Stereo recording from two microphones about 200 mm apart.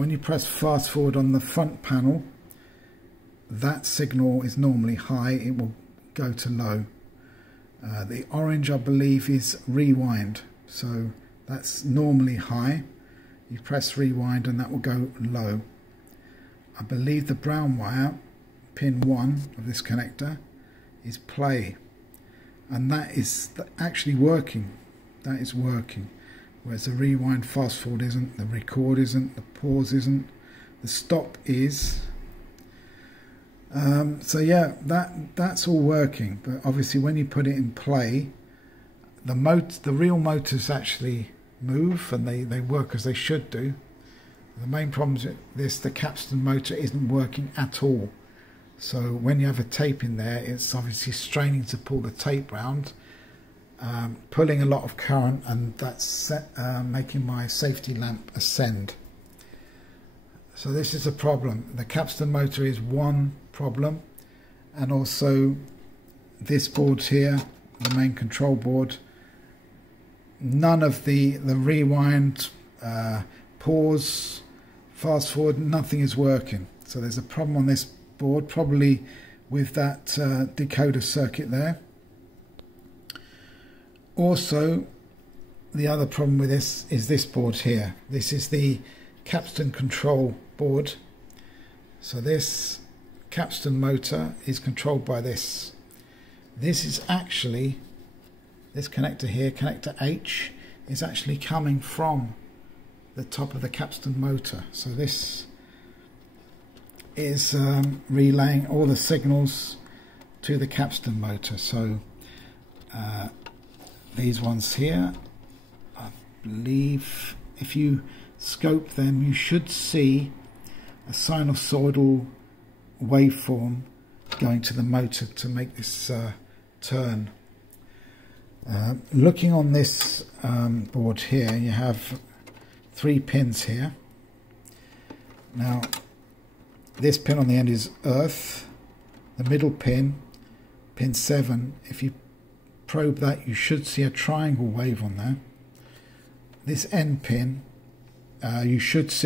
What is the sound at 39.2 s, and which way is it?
A man's voice, 5° right (ahead or behind).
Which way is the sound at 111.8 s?
65° right (ahead or behind).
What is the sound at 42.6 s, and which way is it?
Speech, 5° right (ahead or behind).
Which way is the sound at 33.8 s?
Centre (ahead or behind).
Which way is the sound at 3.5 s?
5° right (ahead or behind).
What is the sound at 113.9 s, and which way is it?
Speech, 10° right (ahead or behind).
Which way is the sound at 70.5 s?
Centre (ahead or behind).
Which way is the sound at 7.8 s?
5° right (ahead or behind).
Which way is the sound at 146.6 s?
5° right (ahead or behind).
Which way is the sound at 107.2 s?
5° right (ahead or behind).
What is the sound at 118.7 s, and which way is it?
Speech, 45° right (ahead or behind).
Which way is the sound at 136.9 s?
Centre (ahead or behind).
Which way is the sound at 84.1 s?
5° right (ahead or behind).